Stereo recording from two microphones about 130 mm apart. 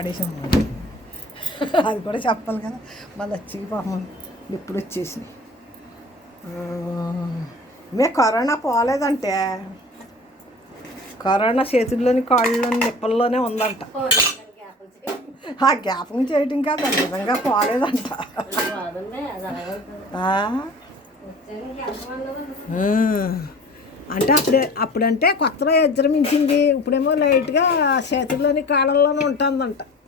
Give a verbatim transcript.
పడేసాం అది కూడా చెప్పాలి కదా. మళ్ళీ వచ్చి పాపం ఇప్పుడు వచ్చేసి మే కరోనా పోలేదంటే కరోనా చేతుల్లోని కాళ్ళలోని నిప్పల్లోనే ఉందంట. ఆ జ్ఞాపకం చేయటం కాదు నిజంగా పోలేదంట. అంటే అప్పుడే అప్పుడంటే కొత్తగా విజృంభించింది, ఇప్పుడేమో లైట్గా చేతుల్లోని కాళ్ళల్లోనే ఉంటుందంట.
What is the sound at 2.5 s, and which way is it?
A woman's voice, 10° left (ahead or behind).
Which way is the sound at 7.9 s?
25° left (ahead or behind).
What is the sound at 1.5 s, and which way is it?
A woman's voice, 40° left (ahead or behind).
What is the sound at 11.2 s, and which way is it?
Speech, 35° left (ahead or behind).